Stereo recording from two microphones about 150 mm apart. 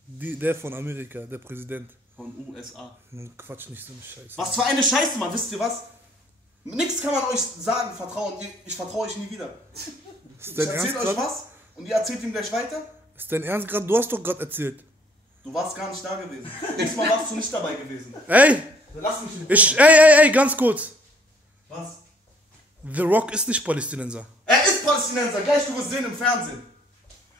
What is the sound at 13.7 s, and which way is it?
Speech, 15° right (ahead or behind).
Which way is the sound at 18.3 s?
10° right (ahead or behind).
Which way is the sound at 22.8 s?
10° right (ahead or behind).